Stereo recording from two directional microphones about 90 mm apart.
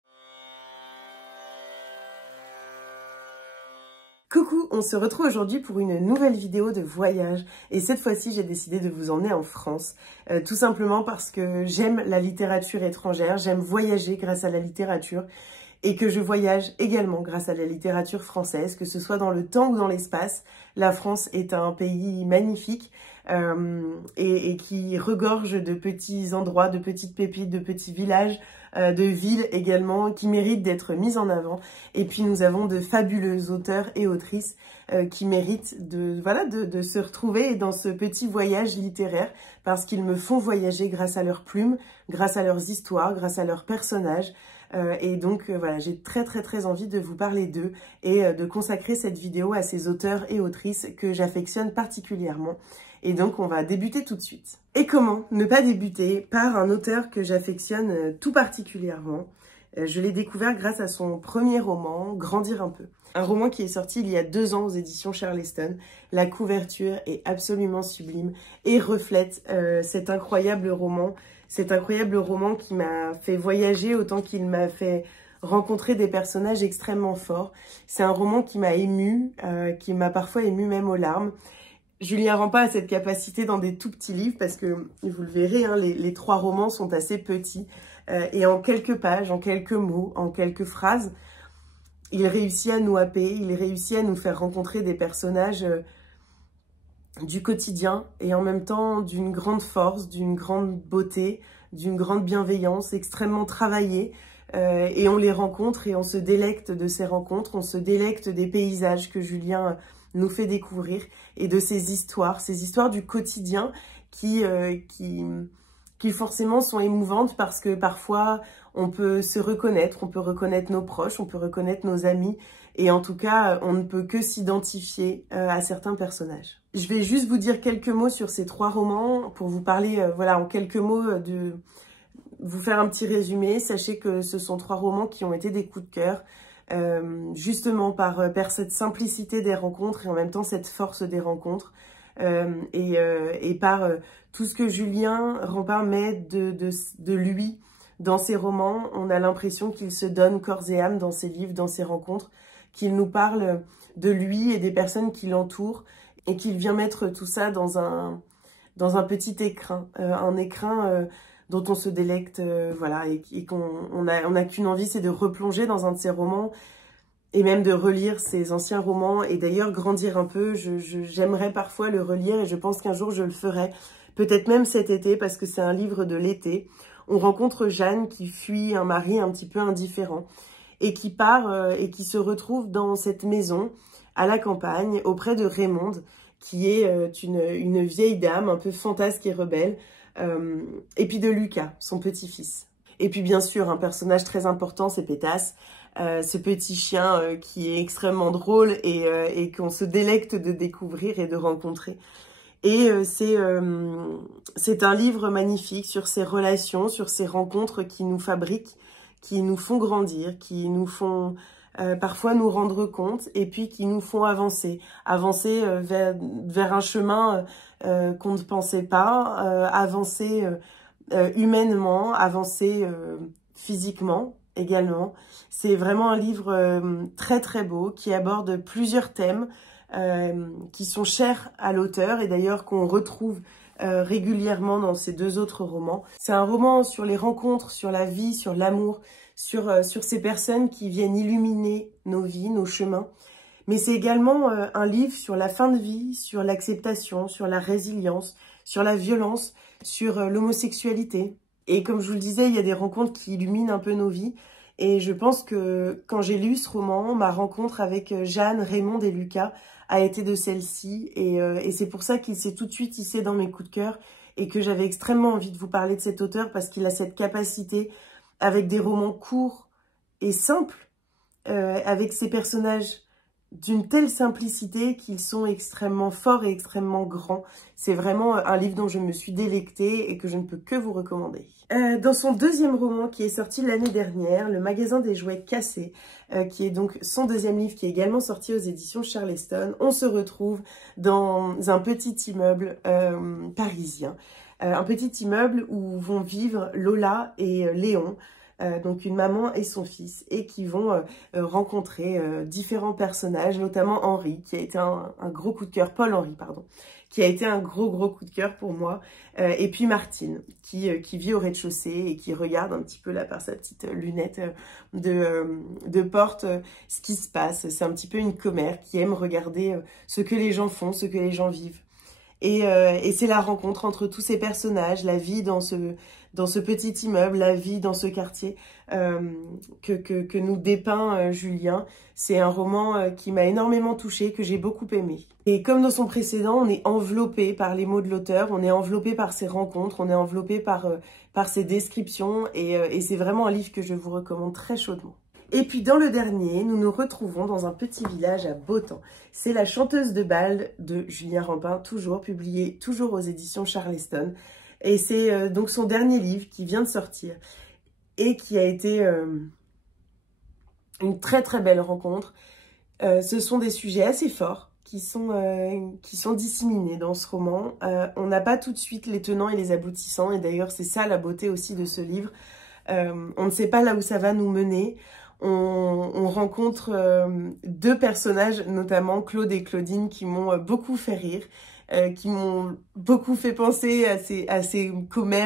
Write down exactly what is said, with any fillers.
Coucou, on se retrouve aujourd'hui pour une nouvelle vidéo de voyage et cette fois-ci j'ai décidé de vous emmener en France euh, tout simplement parce que j'aime la littérature étrangère, j'aime voyager grâce à la littérature et que je voyage également grâce à la littérature française, que ce soit dans le temps ou dans l'espace. La France est un pays magnifique euh, et, et qui regorge de petits endroits, de petites pépites, de petits villages, euh, de villes également qui méritent d'être mises en avant. Et puis nous avons de fabuleux auteurs et autrices euh, qui méritent de, voilà, de, de se retrouver dans ce petit voyage littéraire parce qu'ils me font voyager grâce à leurs plumes, grâce à leurs histoires, grâce à leurs personnages. Euh, et donc euh, voilà, j'ai très très très envie de vous parler d'eux et euh, de consacrer cette vidéo à ces auteurs et autrices que j'affectionne particulièrement. Et donc on va débuter tout de suite. Et comment ne pas débuter par un auteur que j'affectionne euh, tout particulièrement. euh, Je l'ai découvert grâce à son premier roman, Grandir un peu. Un roman qui est sorti il y a deux ans aux éditions Charleston. La couverture est absolument sublime et reflète euh, cet incroyable roman. Cet incroyable roman qui m'a fait voyager autant qu'il m'a fait rencontrer des personnages extrêmement forts. C'est un roman qui m'a émue, euh, qui m'a parfois émue même aux larmes. Julien Rampa a cette capacité dans des tout petits livres parce que, vous le verrez, hein, les, les trois romans sont assez petits. Euh, et en quelques pages, en quelques mots, en quelques phrases, il réussit à nous happer, il réussit à nous faire rencontrer des personnages euh, du quotidien et en même temps d'une grande force, d'une grande beauté, d'une grande bienveillance, extrêmement travaillée. Euh, et on les rencontre et on se délecte de ces rencontres, on se délecte des paysages que Julien nous fait découvrir et de ces histoires, ces histoires du quotidien qui, euh, qui, qui forcément sont émouvantes parce que parfois on peut se reconnaître, on peut reconnaître nos proches, on peut reconnaître nos amis et en tout cas on ne peut que s'identifier euh, à certains personnages. Je vais juste vous dire quelques mots sur ces trois romans pour vous parler, euh, voilà, en quelques mots, euh, de vous faire un petit résumé. Sachez que ce sont trois romans qui ont été des coups de cœur, euh, justement par, euh, par cette simplicité des rencontres et en même temps cette force des rencontres euh, et, euh, et par euh, tout ce que Julien Rampa met de, de, de lui dans ses romans. On a l'impression qu'il se donne corps et âme dans ses livres, dans ses rencontres, qu'il nous parle de lui et des personnes qui l'entourent, et qu'il vient mettre tout ça dans un, dans un petit écrin, euh, un écrin euh, dont on se délecte, euh, voilà, et, et qu'on on a, on a qu'une envie, c'est de replonger dans un de ses romans, et même de relire ses anciens romans, et d'ailleurs Grandir un peu, je, je, j'aimerais parfois le relire, et je pense qu'un jour je le ferai, peut-être même cet été, parce que c'est un livre de l'été. On rencontre Jeanne qui fuit un mari un petit peu indifférent, et qui part, euh, et qui se retrouve dans cette maison, à la campagne, auprès de Raymonde, qui est euh, une, une vieille dame un peu fantasque et rebelle, euh, et puis de Lucas, son petit-fils. Et puis bien sûr, un personnage très important, c'est Pétasse, euh, ce petit chien euh, qui est extrêmement drôle et, euh, et qu'on se délecte de découvrir et de rencontrer. Et euh, c'est euh, c'est un livre magnifique sur ces relations, sur ces rencontres qui nous fabriquent qui nous font grandir, qui nous font euh, parfois nous rendre compte et puis qui nous font avancer, avancer euh, vers, vers un chemin euh, qu'on ne pensait pas, euh, avancer euh, euh, humainement, avancer euh, physiquement également. C'est vraiment un livre euh, très très beau qui aborde plusieurs thèmes euh, qui sont chers à l'auteur et d'ailleurs qu'on retrouve Euh, régulièrement dans ces deux autres romans. C'est un roman sur les rencontres, sur la vie, sur l'amour, sur, euh, sur ces personnes qui viennent illuminer nos vies, nos chemins. Mais c'est également euh, un livre sur la fin de vie, sur l'acceptation, sur la résilience, sur la violence, sur euh, l'homosexualité. Et comme je vous le disais, il y a des rencontres qui illuminent un peu nos vies. Et je pense que quand j'ai lu ce roman, ma rencontre avec Jeanne, Raymond et Lucas a été de celle-ci. Et, euh, et c'est pour ça qu'il s'est tout de suite hissé dans mes coups de cœur et que j'avais extrêmement envie de vous parler de cet auteur parce qu'il a cette capacité, avec des romans courts et simples, euh, avec ses personnages d'une telle simplicité qu'ils sont extrêmement forts et extrêmement grands. C'est vraiment un livre dont je me suis délectée et que je ne peux que vous recommander. Euh, dans son deuxième roman qui est sorti l'année dernière, Le magasin des jouets cassés, euh, qui est donc son deuxième livre qui est également sorti aux éditions Charleston, on se retrouve dans un petit immeuble euh, parisien. Euh, un petit immeuble où vont vivre Lola et euh, Léon, Euh, donc une maman et son fils, et qui vont euh, euh, rencontrer euh, différents personnages, notamment Henri, qui a été un, un gros coup de cœur, Paul-Henri, pardon, qui a été un gros gros coup de cœur pour moi, euh, et puis Martine, qui, euh, qui vit au rez-de-chaussée et qui regarde un petit peu là par sa petite lunette euh, de, euh, de porte euh, ce qui se passe. C'est un petit peu une commère qui aime regarder euh, ce que les gens font, ce que les gens vivent. Et, euh, et c'est la rencontre entre tous ces personnages, la vie dans ce, dans ce petit immeuble, la vie dans ce quartier euh, que, que, que nous dépeint euh, Julien. C'est un roman euh, qui m'a énormément touchée, que j'ai beaucoup aimé. Et comme dans son précédent, on est enveloppé par les mots de l'auteur, on est enveloppé par ses rencontres, on est enveloppé par, euh, par ses descriptions et, euh, et c'est vraiment un livre que je vous recommande très chaudement. Et puis dans le dernier, nous nous retrouvons dans un petit village à Beautemps. C'est La chanteuse de bal de Julien Rampin, toujours publié, toujours aux éditions Charleston. Et c'est euh, donc son dernier livre qui vient de sortir et qui a été euh, une très très belle rencontre. Euh, ce sont des sujets assez forts qui sont, euh, qui sont disséminés dans ce roman. Euh, on n'a pas tout de suite les tenants et les aboutissants, et d'ailleurs c'est ça la beauté aussi de ce livre. Euh, on ne sait pas là où ça va nous mener. On, on rencontre euh, deux personnages, notamment Claude et Claudine, qui m'ont euh, beaucoup fait rire, euh, qui m'ont beaucoup fait penser à ces, à ces commères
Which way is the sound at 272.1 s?
25° right (ahead or behind).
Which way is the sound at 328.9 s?
40° right (ahead or behind).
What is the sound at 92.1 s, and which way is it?
Speech, 30° right (ahead or behind).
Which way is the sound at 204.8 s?
25° right (ahead or behind).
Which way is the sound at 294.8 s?
25° right (ahead or behind).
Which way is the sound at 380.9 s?
40° right (ahead or behind).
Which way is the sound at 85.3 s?
45° right (ahead or behind).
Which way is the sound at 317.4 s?
30° right (ahead or behind).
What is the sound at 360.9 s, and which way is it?
Speech, 25° right (ahead or behind).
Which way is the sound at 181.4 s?
25° right (ahead or behind).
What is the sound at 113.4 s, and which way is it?
Speech, 30° right (ahead or behind).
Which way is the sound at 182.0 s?
25° right (ahead or behind).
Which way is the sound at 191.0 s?
25° right (ahead or behind).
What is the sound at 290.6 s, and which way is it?
Speech, 35° right (ahead or behind).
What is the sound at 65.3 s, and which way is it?
A woman's voice, 25° right (ahead or behind).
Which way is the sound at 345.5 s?
25° right (ahead or behind).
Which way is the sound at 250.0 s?
30° right (ahead or behind).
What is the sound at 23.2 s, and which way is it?
A woman's voice, 30° right (ahead or behind).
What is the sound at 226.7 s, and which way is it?
Speech, 35° right (ahead or behind).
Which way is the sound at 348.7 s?
20° right (ahead or behind).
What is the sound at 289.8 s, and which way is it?
A woman's voice, 20° right (ahead or behind).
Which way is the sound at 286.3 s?
40° right (ahead or behind).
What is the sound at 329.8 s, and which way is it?
Speech, 20° right (ahead or behind).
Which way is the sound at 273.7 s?
25° right (ahead or behind).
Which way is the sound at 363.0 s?
35° right (ahead or behind).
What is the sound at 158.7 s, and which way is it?
A woman's voice, 30° right (ahead or behind).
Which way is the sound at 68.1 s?
35° right (ahead or behind).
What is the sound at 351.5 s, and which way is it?
Speech, 20° right (ahead or behind).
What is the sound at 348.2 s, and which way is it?
Speech, 35° right (ahead or behind).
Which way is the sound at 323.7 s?
15° right (ahead or behind).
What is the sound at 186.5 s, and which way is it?
Speech, 20° right (ahead or behind).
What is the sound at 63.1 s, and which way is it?
A woman's voice, 15° right (ahead or behind).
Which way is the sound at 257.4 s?
20° right (ahead or behind).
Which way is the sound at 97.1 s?
30° right (ahead or behind).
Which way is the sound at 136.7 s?
30° right (ahead or behind).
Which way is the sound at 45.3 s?
30° right (ahead or behind).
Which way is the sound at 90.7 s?
30° right (ahead or behind).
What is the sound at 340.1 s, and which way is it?
Speech, 25° right (ahead or behind).